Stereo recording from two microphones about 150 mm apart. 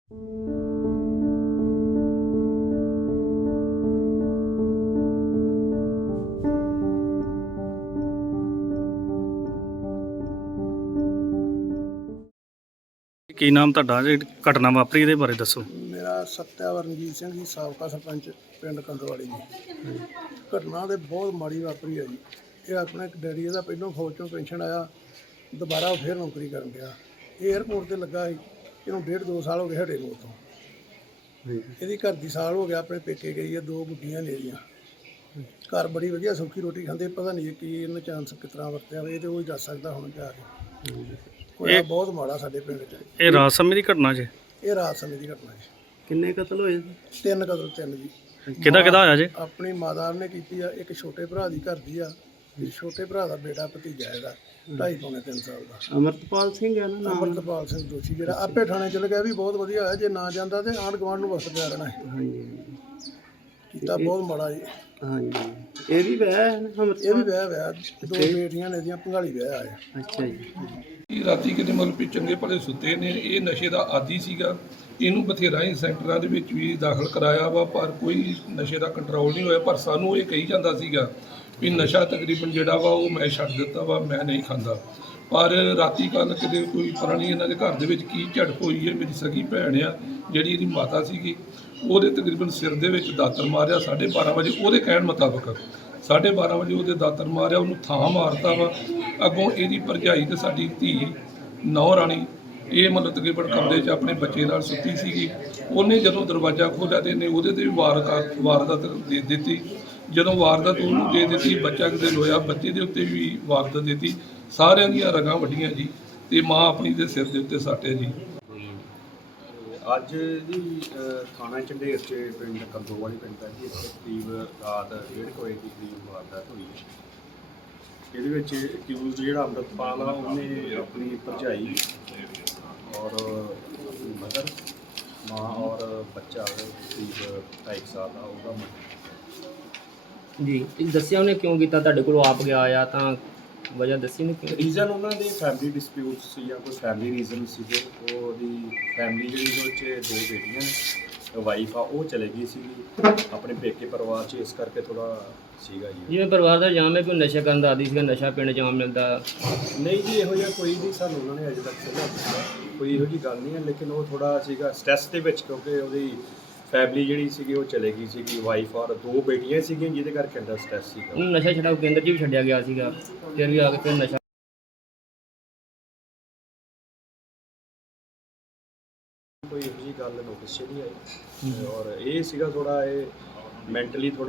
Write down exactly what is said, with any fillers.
ਕੀ ਨਾਮ ਤੁਹਾਡਾ? ਜਿਹੜੀ ਘਟਨਾ ਵਾਪਰੀ ਇਹਦੇ ਬਾਰੇ ਦੱਸੋ। ਮੇਰਾ ਸਤਿਆਵਰ ਰਣਜੀਤ ਸਿੰਘ ਜੀ, ਸਾਬਕਾ ਸਰਪੰਚ ਪਿੰਡ ਕੰਦਵਾਲੀ ਜੀ। ਘਟਨਾ ਤੇ ਬਹੁਤ ਮਾੜੀ ਵਾਪਰੀ ਹੈ ਜੀ। ਇਹ ਆਪਣਾ ਇੱਕ ਡੈਡੀ ਇਹਦਾ ਪਹਿਲਾਂ ਫੌਜ ਚੋਂ ਪੈਨਸ਼ਨ ਆਇਆ, ਦੁਬਾਰਾ ਫਿਰ ਨੌਕਰੀ ਕਰਨ ਗਿਆ। ਇਹ ਏਅਰਪੋਰਟ 'ਤੇ ਲੱਗਾ ਸੀ, ਇਹਨੂੰ ਡੇਢ ਦੋ ਸਾਲ ਹੋ ਗਏ ਹਟੇ ਨੂੰ ਉੱਥੋਂ। ਇਹਦੀ ਘਰ ਦੀ ਸਾਲ ਹੋ ਗਿਆ ਆਪਣੇ ਪੇਕੇ ਗਈ ਹੈ, ਦੋ ਗੁੱਡੀਆਂ ਨੇ ਇਹਦੀਆਂ। ਘਰ ਬੜੀ ਵਧੀਆ ਸੌਖੀ ਰੋਟੀ ਖਾਂਦੇ, ਪਤਾ ਨਹੀਂ ਕੀ ਇਹਨੂੰ ਚਾਂਸ ਕਿਸ ਤਰ੍ਹਾਂ ਵਰਤਿਆ, ਇਹ ਤਾਂ ਉਹ ਹੀ ਦੱਸ ਸਕਦਾ ਹੁਣ ਜਾ ਕੇ। ਇਹ ਬਹੁਤ ਮਾੜਾ ਸਾਡੇ ਪਿੰਡ 'ਚ। ਇਹ ਰਾਤ ਸਮੇਂ ਦੀ ਘਟਨਾ ਜੀ? ਇਹ ਰਾਤ ਸਮੇਂ ਦੀ ਘਟਨਾ ਜੀ। ਕਿੰਨੇ ਕਤਲ ਹੋਏ? ਤਿੰਨ ਕਤਲ। ਤਿੰਨ ਜੀ। ਕਿਹਦਾ ਕਿਹਦਾ ਹੋਇਆ ਜੀ? ਆਪਣੀ ਮਾਤਾ ਨੇ ਕੀਤੀ ਆ, ਇੱਕ ਛੋਟੇ ਭਰਾ ਦੀ ਘਰ ਦੀ ਆ, ਛੋਟੇ ਭਰਾ ਦਾ ਬੇਟਾ ਭਤੀਜਾ ਇਹਦਾ ਢਾਈ ਪੌਣੇ ਤਿੰਨ ਸਾਲ ਦਾ। ਅਮਰਤਪਾਲ ਸਿੰਘ ਹੈ ਨਾ? ਅਮਰਤਪਾਲ ਸਿੰਘ ਦੋਸ਼ੀ, ਜਿਹੜਾ ਆਪੇ ਥਾਣੇ ਚਲ ਗਿਆ ਵੀ ਬਹੁਤ ਵਧੀਆ ਹੋਇਆ। ਜੇ ਨਾ ਜਾਂਦਾ ਤੇ ਆਂਢ ਗੁਆਂਢ ਨੂੰ ਵਸਤ ਪਿਆ ਰਹਿਣਾ ਹੈ। ਹਾਂਜੀ, ਕੀਤਾ ਬਹੁਤ ਮਾੜਾ ਜੀ। ਹਾਂਜੀ, ਇਹ ਵੀ ਵਿਆਹ ਹੈ? ਇਹ ਵੀ ਵਿਆਹ ਵਿਆਹ ਦੋ ਬੇਟੀਆਂ ਨੇ ਇਹਦੀਆਂ, ਭੰਗਾਲੀ ਵਿਆਹ ਆਇਆ। ਅੱਛਾ ਜੀ। ਰਾਤੀ ਕਿਤੇ ਮਤਲਬ ਵੀ ਚੰਗੇ ਭਲੇ ਸੁੱਤੇ ਨੇ। ਇਹ ਨਸ਼ੇ ਦਾ ਆਦੀ ਸੀਗਾ, ਇਹਨੂੰ ਬਥੇਰਾ ਹੀ ਸੈਂਟਰਾਂ ਦੇ ਵਿੱਚ ਵੀ ਦਾਖਲ ਕਰਾਇਆ ਵਾ, ਪਰ ਕੋਈ ਨਸ਼ੇ ਦਾ ਕੰਟਰੋਲ ਨਹੀਂ ਹੋਇਆ। ਪਰ ਸਾਨੂੰ ਇਹ ਕਹੀ ਜਾਂਦਾ ਸੀਗਾ ਵੀ ਨਸ਼ਾ ਤਕਰੀਬਨ ਜਿਹੜਾ ਵਾ ਉਹ ਮੈਂ ਛੱਡ ਦਿੱਤਾ ਵਾ, ਮੈਂ ਨਹੀਂ ਖਾਂਦਾ। ਪਰ ਰਾਤੀ ਕੱਲ੍ਹ ਕਿਤੇ ਕੋਈ ਪਤਾ ਨਹੀਂ ਇਹਨਾਂ ਦੇ ਘਰ ਦੇ ਵਿੱਚ ਕੀ ਝੜਪ ਹੋਈ ਹੈ। ਮੇਰੀ ਸਗੀ ਭੈਣ ਆ ਜਿਹੜੀ ਇਹਦੀ ਮਾਤਾ ਸੀਗੀ, ਉਹਦੇ ਤਕਰੀਬਨ ਸਿਰ ਦੇ ਵਿੱਚ ਦਾਤਰ ਮਾਰਿਆ ਸਾਢੇ ਬਾਰਾਂ ਵਜੇ। ਉਹਦੇ ਕਹਿਣ ਮੁਤਾਬਕ ਸਾਢੇ ਬਾਰਾਂ ਵਜੇ ਉਹਦੇ ਦਾਤਰ ਮਾਰਿਆ, ਉਹਨੂੰ ਥਾਂ ਮਾਰਤਾ ਵਾ। ਅੱਗੋਂ ਇਹਦੀ ਭਰਜਾਈ ਅਤੇ ਸਾਡੀ ਧੀ ਨੌ ਰਾਣੀ, ਇਹ ਮਤਲਬ ਤਕਰੀਬਨ ਕਮਰੇ 'ਚ ਆਪਣੇ ਬੱਚੇ ਨਾਲ ਸੁੱਤੀ ਸੀਗੀ। ਉਹਨੇ ਜਦੋਂ ਦਰਵਾਜ਼ਾ ਖੋਲ੍ਹਿਆ ਤਾਂ ਇਹਨੇ ਉਹਦੇ 'ਤੇ ਵੀ ਵਾਰ ਵਾਰਦਾਤ ਦੇ ਦਿੱਤੀ। ਜਦੋਂ ਵਾਰਦਾਤ ਉਹਨੂੰ ਦੇ ਦਿੱਤੀ, ਬੱਚਾ ਕਿਤੇ ਲੋਇਆ, ਬੱਚੇ ਦੇ ਉੱਤੇ ਵੀ ਵਾਰਦਾਤ ਦਿੱਤੀ। ਸਾਰਿਆਂ ਦੀਆਂ ਰਗਾਂ ਵੱਡੀਆਂ ਜੀ, ਅਤੇ ਮਾਂ ਆਪਣੀ ਦੇ ਸਿਰ ਦੇ ਉੱਤੇ ਸੱਟ ਹੈ ਜੀ। ਅੱਜ ਜੀ ਥਾਣਾ ਝੰਡੇਰ 'ਚ ਪਿੰਡ ਕੰਦੋਵਾਲੀ ਪਿੰਡ ਹੈ ਜੀ। ਇੱਥੇ ਕਰੀਬ ਰਾਤ ਡੇਢ ਕੁ ਵਜੇ ਦੀ ਕਰੀਬ ਵਾਰਦਾਤ ਹੋਈ ਹੈ। ਇਹਦੇ ਵਿੱਚ ਅਕਿਊਜ਼ ਜਿਹੜਾ ਅੰਮ੍ਰਿਤਪਾਲ ਆ, ਉਹਨੇ ਆਪਣੀ ਭਰਜਾਈ ਔਰ ਮਦਰ, ਮਾਂ ਔਰ ਬੱਚਾ ਕਰੀਬ ਢਾਈ ਸਾਲ ਦਾ ਉਹਦਾ ਜੀ। ਦੱਸਿਆ ਉਹਨੇ ਕਿਉਂ ਕੀਤਾ? ਤੁਹਾਡੇ ਕੋਲ ਆਪ ਗਿਆ ਆ ਤਾਂ ਵਜ੍ਹਾ ਦੱਸੀ ਨਹੀਂ ਕਿਉਂ? ਰੀਜ਼ਨ ਉਹਨਾਂ ਦੇ ਫੈਮਿਲੀ ਡਿਸਪਿਊਟ ਸੀ ਜਾਂ ਕੋਈ ਫੈਮਿਲੀ ਰੀਜ਼ਨ ਸੀਗੇ। ਉਹਦੀ ਫੈਮਿਲੀ ਜਿਹੜੀ ਉਹਦੇ 'ਚ ਦੋ ਬੇਟੀਆਂ ਨੇ, ਵਾਈਫ ਆ ਉਹ ਚਲੇ ਗਈ ਸੀਗੀ ਆਪਣੇ ਪੇਕੇ ਪਰਿਵਾਰ 'ਚ, ਇਸ ਕਰਕੇ ਥੋੜ੍ਹਾ ਸੀਗਾ ਜੀ। ਜਿਵੇਂ ਪਰਿਵਾਰ ਦਾ ਇਲਜ਼ਾਮ ਹੈ ਕਿ ਨਸ਼ਾ ਕਰਨ ਦਾ ਆਦੀ ਸੀਗਾ, ਨਸ਼ਾ ਪਿੰਡ 'ਚ ਆਮ ਮਿਲਦਾ। ਨਹੀਂ ਜੀ, ਇਹੋ ਜਿਹਾ ਕੋਈ ਨਹੀਂ ਸਾਨੂੰ ਉਹਨਾਂ ਨੇ ਅਜੇ ਤੱਕ ਸੁਣਿਆ, ਕੋਈ ਇਹੋ ਜਿਹੀ ਗੱਲ ਨਹੀਂ ਹੈ। ਲੇਕਿਨ ਉਹ ਥੋੜ੍ਹਾ ਸੀਗਾ ਸਟ੍ਰੈਸ ਦੇ ਵਿੱਚ, ਕਿਉਂਕਿ ਉਹਦੀ ਫੈਮਿਲੀ ਜਿਹੜੀ ਸੀਗੀ ਉਹ ਚਲੇ ਗਈ ਸੀਗੀ, ਵਾਈਫ ਔਰ ਦੋ ਬੇਟੀਆਂ ਸੀਗੀਆਂ, ਜਿਹਦੇ ਕਰਕੇ ਅੰਦਰ ਸਟ੍ਰੈਸ ਸੀਗਾ। ਉਹਨੂੰ ਨਸ਼ਾ ਛਡਾਊ ਕੇਂਦਰ 'ਚ ਵੀ ਛੱਡਿਆ ਗਿਆ ਸੀਗਾ, ਫਿਰ ਵੀ ਆ ਕੇ ਫਿਰ ਨਸ਼ਾ ਕੋਈ ਇਹੋ ਜਿਹੀ ਗੱਲ ਨੋਟਿਸ 'ਚ ਨਹੀਂ ਆਈ। ਔਰ ਇਹ ਸੀਗਾ ਥੋੜ੍ਹਾ ਇਹ ਮੈਂਟਲੀ ਥੋੜ੍ਹਾ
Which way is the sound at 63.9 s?
15° left (ahead or behind).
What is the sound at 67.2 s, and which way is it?
A man's voice, 15° left (ahead or behind).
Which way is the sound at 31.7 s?
45° left (ahead or behind).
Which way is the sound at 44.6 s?
20° left (ahead or behind).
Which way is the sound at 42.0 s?
20° left (ahead or behind).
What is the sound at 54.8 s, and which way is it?
Speech, 20° left (ahead or behind).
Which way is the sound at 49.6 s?
15° left (ahead or behind).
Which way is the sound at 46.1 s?
65° right (ahead or behind).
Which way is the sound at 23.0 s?
20° left (ahead or behind).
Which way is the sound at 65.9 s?
65° right (ahead or behind).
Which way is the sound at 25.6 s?
30° left (ahead or behind).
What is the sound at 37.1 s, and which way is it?
Speech, 15° left (ahead or behind).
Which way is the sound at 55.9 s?
70° right (ahead or behind).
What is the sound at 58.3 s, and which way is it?
A man's voice, 15° left (ahead or behind).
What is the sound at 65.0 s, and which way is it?
Speech, 75° right (ahead or behind).